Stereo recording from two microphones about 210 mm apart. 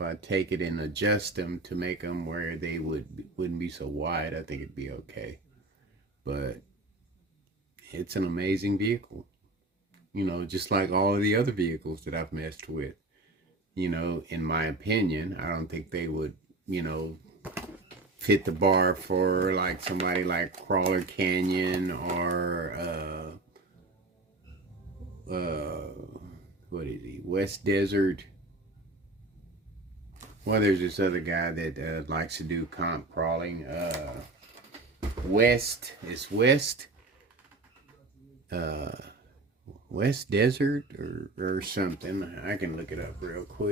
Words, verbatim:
I take it and adjust them to make them where they would, wouldn't be so wide, I think it'd be okay. But it's an amazing vehicle. You know, just like all of the other vehicles that I've messed with. You know, in my opinion, I don't think they would, you know, fit the bar for like somebody like Crawler Canyon or, uh, uh, what is he, West Desert. Well, there's this other guy that uh, likes to do comp crawling. Uh, West, it's West, uh, West Desert or, or something. I can look it up real quick.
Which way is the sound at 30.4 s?
50° right (ahead or behind).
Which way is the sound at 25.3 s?
45° right (ahead or behind).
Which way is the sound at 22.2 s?
50° right (ahead or behind).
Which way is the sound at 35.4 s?
45° right (ahead or behind).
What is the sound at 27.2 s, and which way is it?
Speech, 50° right (ahead or behind).